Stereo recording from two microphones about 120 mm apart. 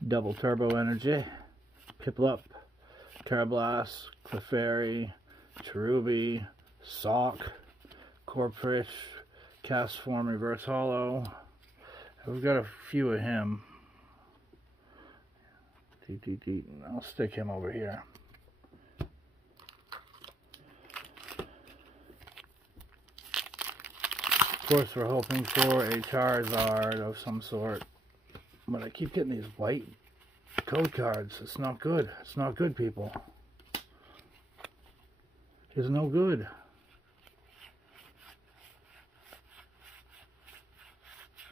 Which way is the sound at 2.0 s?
35° right (ahead or behind).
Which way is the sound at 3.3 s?
35° right (ahead or behind).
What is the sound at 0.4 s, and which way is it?
Speech, 30° right (ahead or behind).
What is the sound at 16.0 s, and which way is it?
Speech, 30° right (ahead or behind).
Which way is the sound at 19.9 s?
35° right (ahead or behind).